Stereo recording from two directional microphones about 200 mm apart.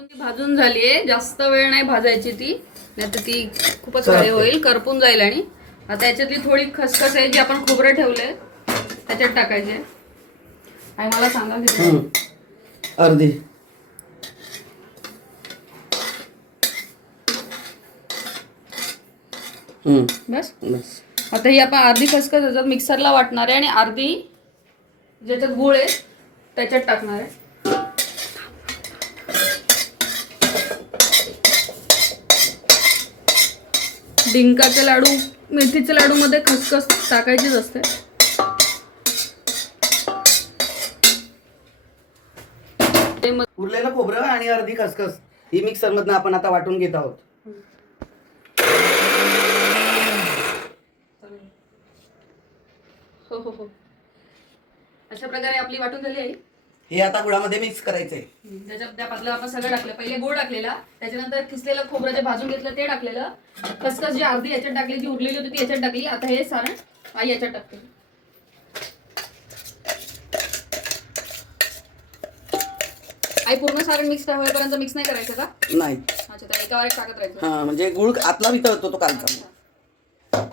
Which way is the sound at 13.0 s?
35° right (ahead or behind).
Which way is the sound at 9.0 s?
50° left (ahead or behind).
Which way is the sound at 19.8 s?
45° right (ahead or behind).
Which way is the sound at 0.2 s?
60° left (ahead or behind).